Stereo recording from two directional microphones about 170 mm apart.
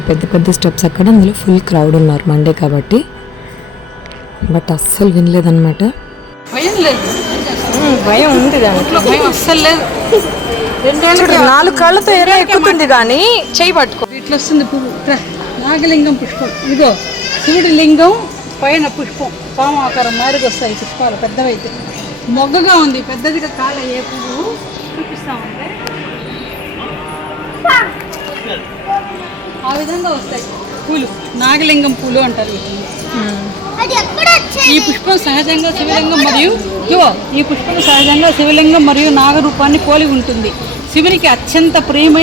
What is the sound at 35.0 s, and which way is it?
Speech, 90° right.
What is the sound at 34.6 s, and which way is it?
Speech, 15° left (ahead or behind).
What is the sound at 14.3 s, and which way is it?
A woman's voice, 50° left (ahead or behind).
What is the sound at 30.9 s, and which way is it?
Speech, 90° right.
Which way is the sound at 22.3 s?
50° left (ahead or behind).